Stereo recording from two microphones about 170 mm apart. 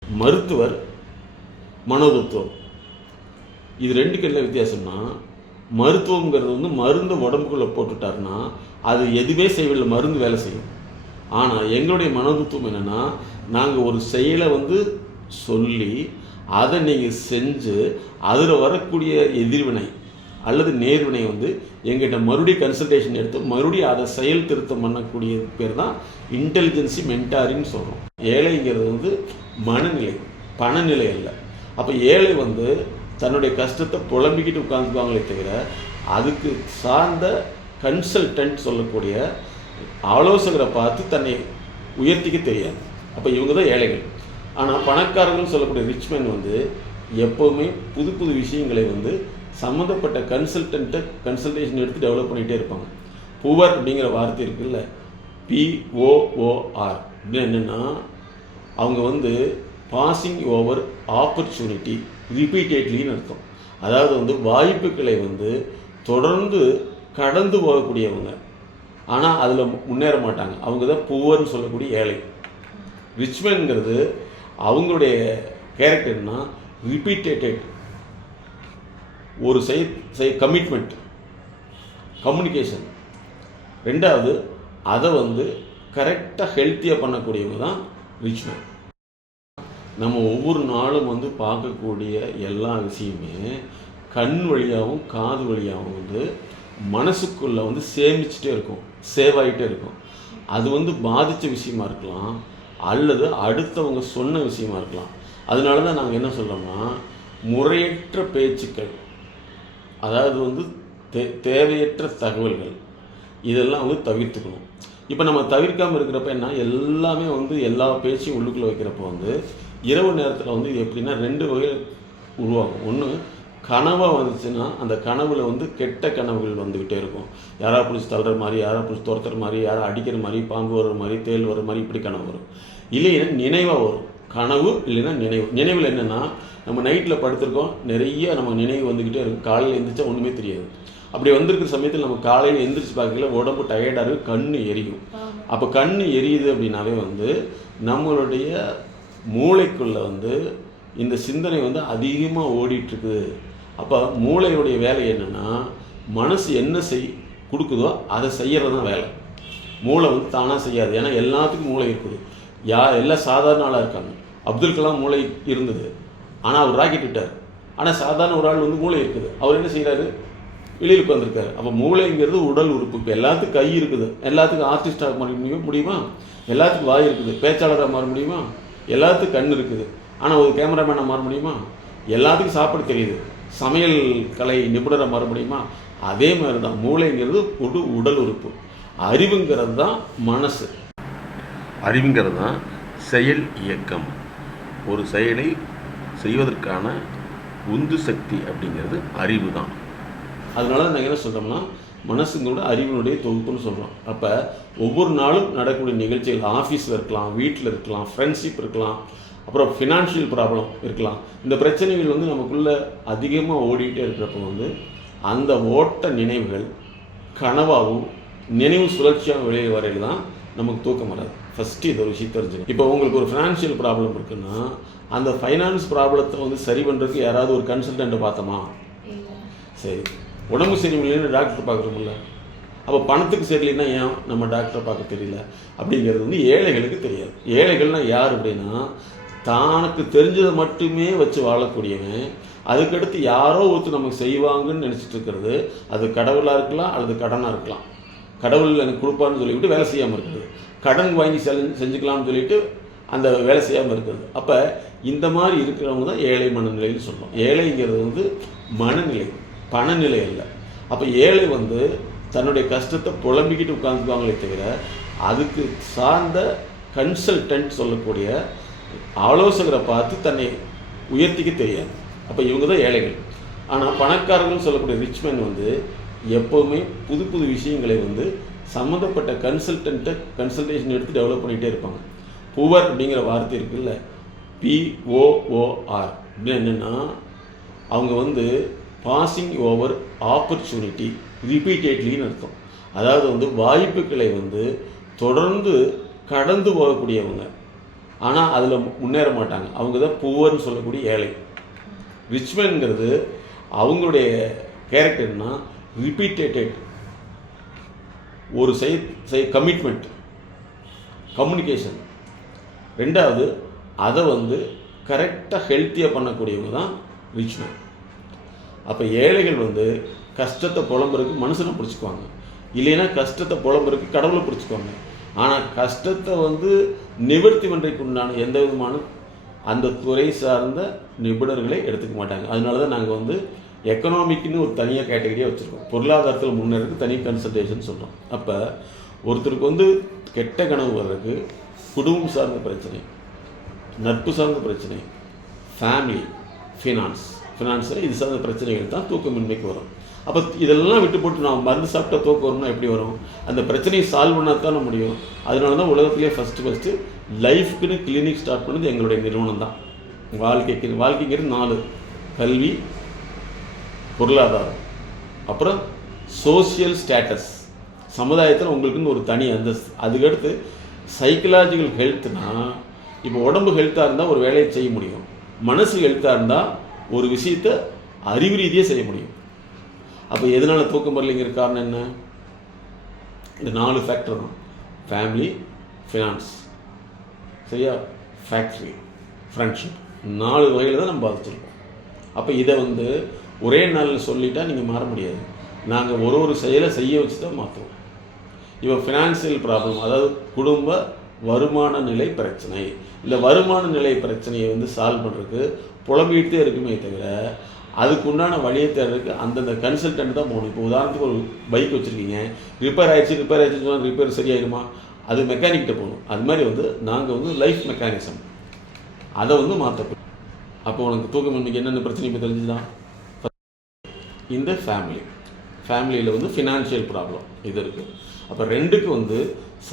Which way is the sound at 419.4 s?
35° left (ahead or behind).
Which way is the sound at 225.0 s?
35° left (ahead or behind).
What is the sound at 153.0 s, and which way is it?
Speech, 35° left (ahead or behind).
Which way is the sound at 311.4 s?
35° left (ahead or behind).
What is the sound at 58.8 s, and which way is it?
Speech, 35° left (ahead or behind).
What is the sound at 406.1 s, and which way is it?
A man's voice, 35° left (ahead or behind).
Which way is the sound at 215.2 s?
35° left (ahead or behind).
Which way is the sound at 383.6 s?
35° left (ahead or behind).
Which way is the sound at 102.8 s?
35° left (ahead or behind).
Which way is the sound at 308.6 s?
35° left (ahead or behind).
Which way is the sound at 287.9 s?
35° left (ahead or behind).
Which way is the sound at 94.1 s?
35° left (ahead or behind).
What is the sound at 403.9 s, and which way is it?
Speech, 35° left (ahead or behind).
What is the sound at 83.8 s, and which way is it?
A man's voice, 40° left (ahead or behind).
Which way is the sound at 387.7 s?
35° left (ahead or behind).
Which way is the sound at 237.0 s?
40° left (ahead or behind).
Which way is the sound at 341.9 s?
35° left (ahead or behind).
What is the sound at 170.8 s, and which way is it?
A man's voice, 35° left (ahead or behind).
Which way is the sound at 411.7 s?
35° left (ahead or behind).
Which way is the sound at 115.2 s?
35° left (ahead or behind).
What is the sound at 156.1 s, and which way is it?
Speech, 35° left (ahead or behind).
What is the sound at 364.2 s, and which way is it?
A man's voice, 35° left (ahead or behind).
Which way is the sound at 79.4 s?
35° left (ahead or behind).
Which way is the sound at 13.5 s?
40° left (ahead or behind).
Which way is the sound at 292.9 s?
40° left (ahead or behind).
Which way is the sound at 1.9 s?
35° left (ahead or behind).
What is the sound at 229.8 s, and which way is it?
A man's voice, 35° left (ahead or behind).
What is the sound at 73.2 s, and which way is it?
Speech, 35° left (ahead or behind).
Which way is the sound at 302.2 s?
35° left (ahead or behind).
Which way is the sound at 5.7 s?
35° left (ahead or behind).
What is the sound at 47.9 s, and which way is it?
Speech, 35° left (ahead or behind).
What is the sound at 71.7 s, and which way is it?
Speech, 35° left (ahead or behind).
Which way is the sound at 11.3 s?
40° left (ahead or behind).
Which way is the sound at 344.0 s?
35° left (ahead or behind).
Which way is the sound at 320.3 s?
35° left (ahead or behind).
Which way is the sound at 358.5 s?
40° left (ahead or behind).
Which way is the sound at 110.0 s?
35° left (ahead or behind).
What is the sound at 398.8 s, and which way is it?
Speech, 35° left (ahead or behind).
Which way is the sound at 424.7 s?
35° left (ahead or behind).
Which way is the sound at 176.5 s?
35° left (ahead or behind).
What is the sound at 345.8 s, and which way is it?
Speech, 35° left (ahead or behind).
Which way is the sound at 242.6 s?
35° left (ahead or behind).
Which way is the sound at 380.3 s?
40° left (ahead or behind).